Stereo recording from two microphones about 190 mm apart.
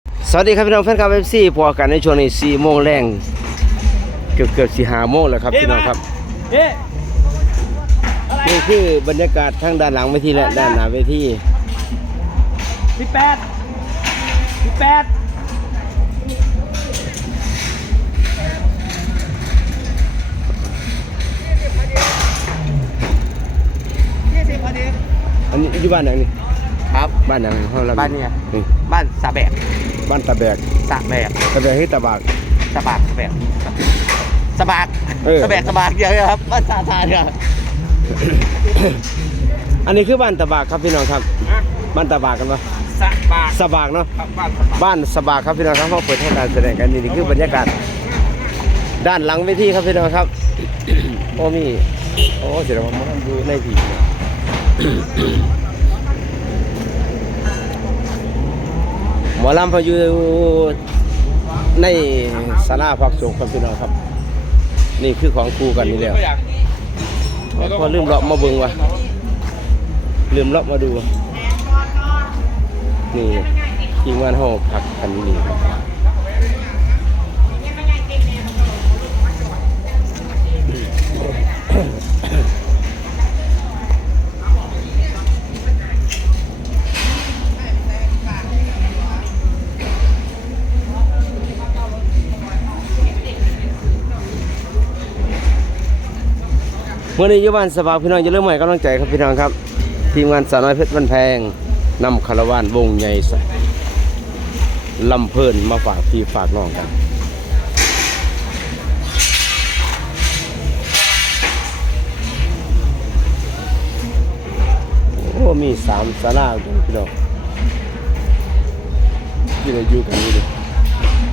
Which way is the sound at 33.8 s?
60° right (ahead or behind).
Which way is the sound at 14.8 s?
25° left (ahead or behind).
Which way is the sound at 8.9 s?
35° right (ahead or behind).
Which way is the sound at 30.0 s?
40° right (ahead or behind).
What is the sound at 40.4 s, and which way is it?
Speech, 30° right (ahead or behind).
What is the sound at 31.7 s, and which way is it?
Speech, 40° right (ahead or behind).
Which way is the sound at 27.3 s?
55° right (ahead or behind).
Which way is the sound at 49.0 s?
25° right (ahead or behind).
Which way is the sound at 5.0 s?
30° right (ahead or behind).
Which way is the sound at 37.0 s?
45° left (ahead or behind).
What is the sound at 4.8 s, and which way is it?
Speech, 20° right (ahead or behind).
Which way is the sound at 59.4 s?
25° right (ahead or behind).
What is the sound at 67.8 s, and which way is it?
Speech, 30° right (ahead or behind).